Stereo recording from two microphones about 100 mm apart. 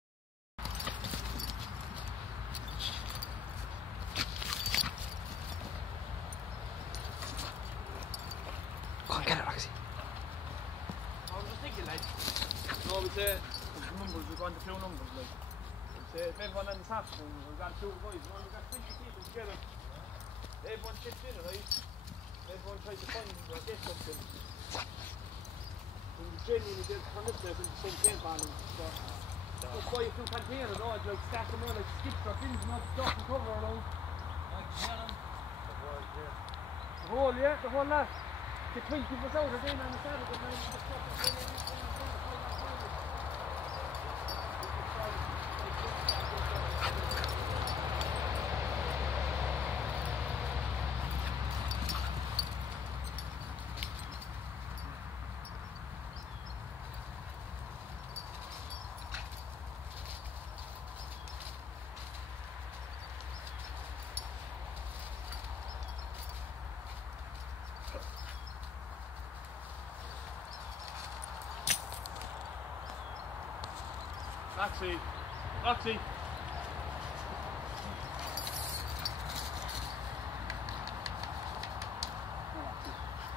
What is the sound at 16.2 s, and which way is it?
Speech, 15° right (ahead or behind).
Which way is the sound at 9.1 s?
10° left (ahead or behind).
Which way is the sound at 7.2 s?
25° right (ahead or behind).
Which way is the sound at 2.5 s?
10° right (ahead or behind).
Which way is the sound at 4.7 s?
Centre (ahead or behind).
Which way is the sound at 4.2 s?
10° right (ahead or behind).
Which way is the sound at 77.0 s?
10° right (ahead or behind).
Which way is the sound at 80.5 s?
35° right (ahead or behind).